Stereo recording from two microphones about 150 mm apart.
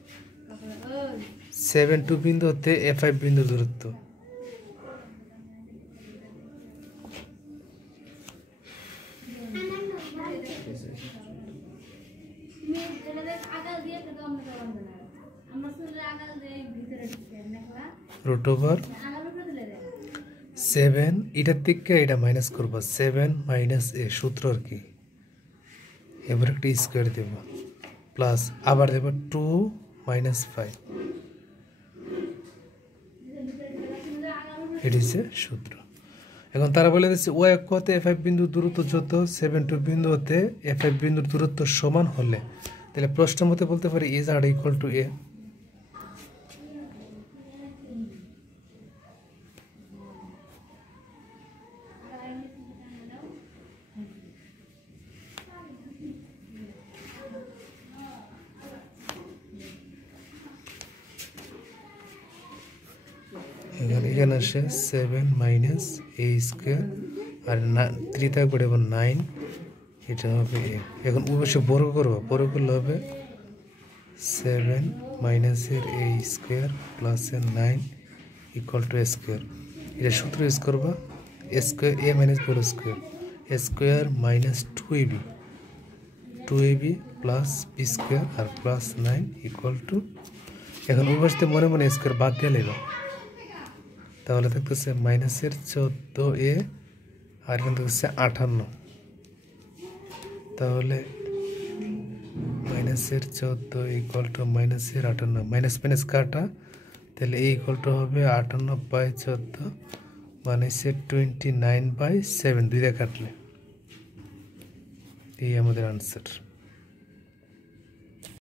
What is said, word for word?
Seven two বিন্দু হতে এ five বিন্দু দূরত্ব। রুট ওভার সেভেন এটার থেকে এটা মাইনাস করবো, সেভেন মাইনাস এ সূত্র আর কি। এবার একটা স্কোয়ার দেব প্লাস আবার দেব টু মাইনাস ফাইভ, এটি হচ্ছে সূত্র। এখন তারা বলে দিচ্ছে ওয়াই অক্ষ হতে এ ফাইভ বিন্দুর দূরত্ব যত সেভেন টু বিন্দু হতে এ ফাইভ বিন্দুর দূরত্ব সমান হলে তাহলে প্রশ্ন মতে বলতে পারি ইজ আর ইকুয়াল টু এ। এখানে আসে সেভেন মাইনাস এ স্কোয়ার আর থ্রিটা করে নাইন, এটা হবে এ। এখন অবশ্যই বর্গ করবো, বর্গ করলে হবে সেভেন মাইনাসের এ স্কোয়ার প্লাসের nine equal to A square. এটা সূত্র ইউজ করবা এ square A minus four square, A square minus two A B two A B plus B square R plus nine equal to. এখন অবশ্যই মনে মনে স্কোয়ার বাদ দিয়ে নেব, তাহলে থাকতেছে মাইনাসের চোদ্দ এ আর এখানে থাকতেছে আটান্ন, তাহলে মাইনাসের চোদ্দ ইকুয়াল টু মাইনাসের আটান্ন, মাইনাস মাইনাস কাটা, তাহলে এ ইকুয়াল টু হবে আটান্ন বাই চোদ্দ মাইনাসের টোয়েন্টি নাইন বাই সেভেন, দুইটা কাটলে এই আমাদের আনসার।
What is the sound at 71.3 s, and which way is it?
Speech, 15° left (ahead or behind).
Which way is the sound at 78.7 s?
20° left (ahead or behind).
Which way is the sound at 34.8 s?
20° left (ahead or behind).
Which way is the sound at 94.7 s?
20° left (ahead or behind).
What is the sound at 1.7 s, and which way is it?
Speech, 25° left (ahead or behind).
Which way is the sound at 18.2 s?
25° left (ahead or behind).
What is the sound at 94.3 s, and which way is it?
Speech, 20° left (ahead or behind).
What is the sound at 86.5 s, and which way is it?
Speech, 20° left (ahead or behind).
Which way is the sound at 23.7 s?
20° left (ahead or behind).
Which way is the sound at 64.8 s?
20° left (ahead or behind).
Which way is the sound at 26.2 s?
20° left (ahead or behind).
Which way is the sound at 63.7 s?
20° left (ahead or behind).